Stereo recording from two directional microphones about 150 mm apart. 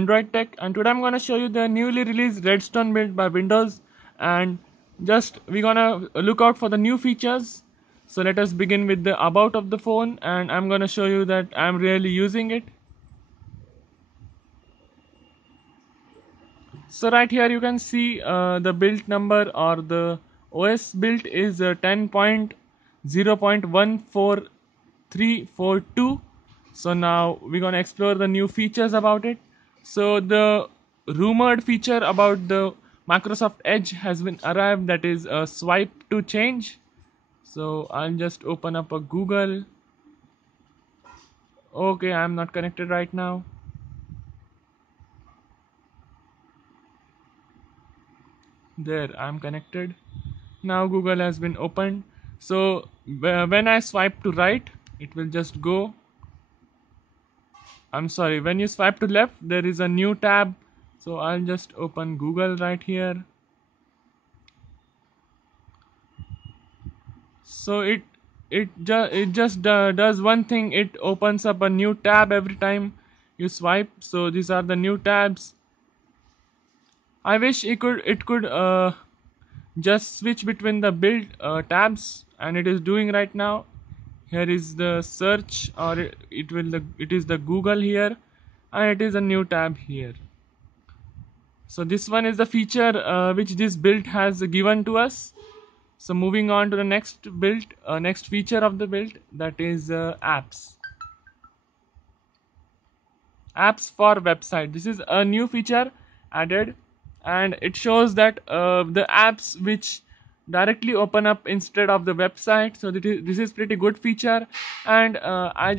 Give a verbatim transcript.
Android Tech, and today I'm going to show you the newly released Redstone build by Windows, and just we're gonna look out for the new features. So let us begin with the about of the phone, and I'm going to show you that I'm really using it. So right here you can see uh, the build number, or the O S build is uh, ten point zero point one four three four two. So now we're going to explore the new features about it. So the rumored feature about the Microsoft Edge has been arrived, that is a swipe to change. So I'll just open up a Google. Okay, I'm not connected right now. There, I'm connected. Now Google has been opened. So when I swipe to right, it will just go. I'm sorry, when you swipe to left, there is a new tab. So I'll just open Google right here. So it it just it just uh, does one thing. It opens up a new tab every time you swipe. So these are the new tabs. I wish it could it could uh, just switch between the build uh, tabs, and it is doing right now. Here is the search, or it, it will the it is the Google here, and it is a new tab here. So this one is the feature uh, which this build has given to us. So moving on to the next build, uh, next feature of the build, that is uh, apps. Apps for website. This is a new feature added, and it shows that uh, the apps which directly open up instead of the website. So this is, this is pretty good feature, and uh, I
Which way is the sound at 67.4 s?
10° left (ahead or behind).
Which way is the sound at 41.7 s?
15° left (ahead or behind).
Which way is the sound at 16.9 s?
10° left (ahead or behind).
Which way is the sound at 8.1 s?
5° left (ahead or behind).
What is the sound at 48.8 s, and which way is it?
Speech, 10° left (ahead or behind).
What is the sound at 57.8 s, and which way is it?
Speech, 10° left (ahead or behind).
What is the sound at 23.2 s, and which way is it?
Speech, 15° left (ahead or behind).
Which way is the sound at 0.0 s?
5° left (ahead or behind).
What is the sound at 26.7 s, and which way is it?
Speech, 5° left (ahead or behind).